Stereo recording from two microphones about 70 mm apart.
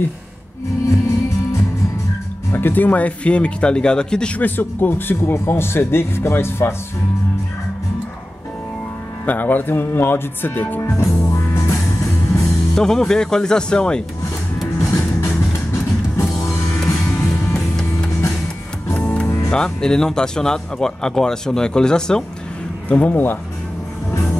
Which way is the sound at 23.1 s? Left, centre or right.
Left.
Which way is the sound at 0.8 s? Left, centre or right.
Left.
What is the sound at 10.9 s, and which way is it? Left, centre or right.
Music, left.